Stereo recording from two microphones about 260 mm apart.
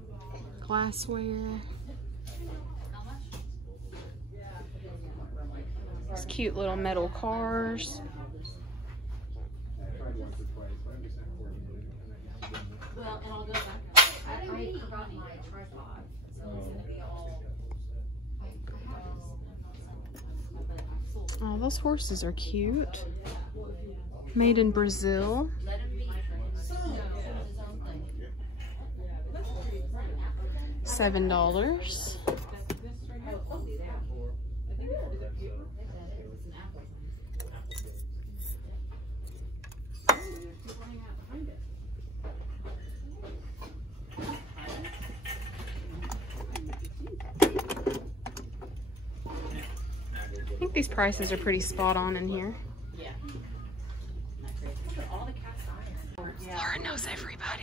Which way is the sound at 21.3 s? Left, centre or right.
Centre.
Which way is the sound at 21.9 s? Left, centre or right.
Centre.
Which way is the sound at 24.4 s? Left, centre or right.
Centre.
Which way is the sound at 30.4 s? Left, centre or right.
Centre.